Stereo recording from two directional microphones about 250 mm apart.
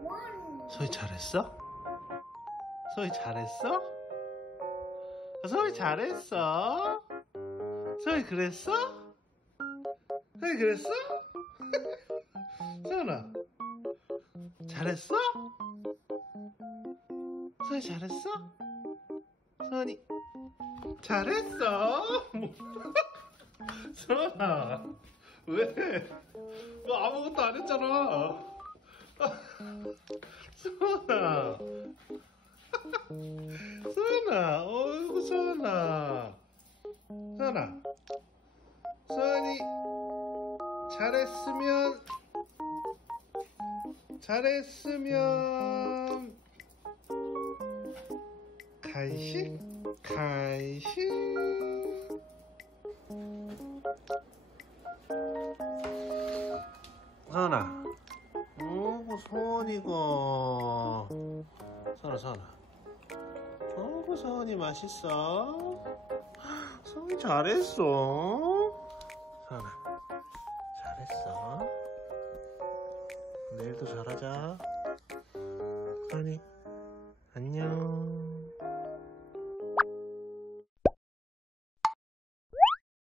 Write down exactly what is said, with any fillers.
소희 잘했어? 소희 잘했어? 소희 잘했어? 소희 그랬어? 소희 그랬어? 소연아 잘했어? 소희 잘했어? 소연이 잘했어? 소연아 왜? 너 아무것도 안 했잖아. 소연아 소연아 어이구 소연아 소연아 소연이 잘했으면 잘했으면 간식 간식 소연아 어구 소원이고 소연아 소연아 어구 소원이 맛있어? 소원이 잘했어? 소연아 잘했어? 내일도 잘하자. 소연이 안녕.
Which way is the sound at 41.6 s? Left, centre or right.
Centre.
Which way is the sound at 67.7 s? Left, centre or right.
Centre.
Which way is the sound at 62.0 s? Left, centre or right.
Left.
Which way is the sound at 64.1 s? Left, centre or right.
Left.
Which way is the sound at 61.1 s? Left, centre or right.
Centre.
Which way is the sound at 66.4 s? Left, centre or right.
Centre.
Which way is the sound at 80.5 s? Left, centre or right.
Centre.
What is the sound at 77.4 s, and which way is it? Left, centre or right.
Guitar, centre.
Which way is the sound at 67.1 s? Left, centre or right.
Centre.